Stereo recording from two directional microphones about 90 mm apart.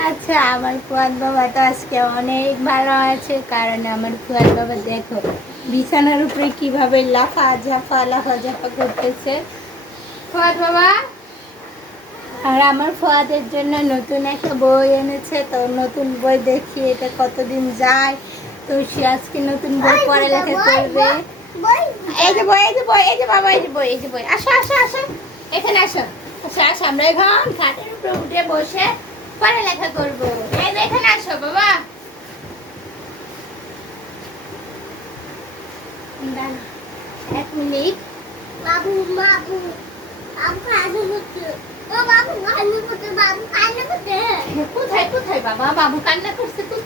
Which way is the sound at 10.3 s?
40° left (ahead or behind).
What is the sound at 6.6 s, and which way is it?
A woman's voice, 90° left.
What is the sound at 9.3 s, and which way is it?
Speech, 60° left (ahead or behind).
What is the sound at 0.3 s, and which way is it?
Speech, 20° left (ahead or behind).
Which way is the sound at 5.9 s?
45° left (ahead or behind).